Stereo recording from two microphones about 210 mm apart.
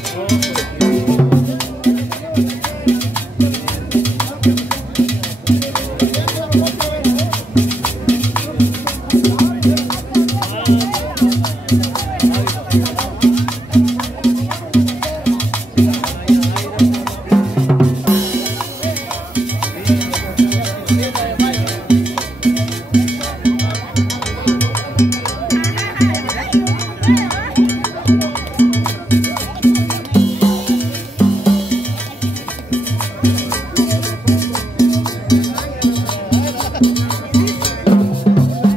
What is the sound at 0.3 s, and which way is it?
Cowbell, centre (ahead or behind).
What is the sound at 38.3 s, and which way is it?
Drum, 25° left (ahead or behind).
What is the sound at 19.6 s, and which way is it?
Music, 5° right (ahead or behind).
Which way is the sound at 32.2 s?
10° left (ahead or behind).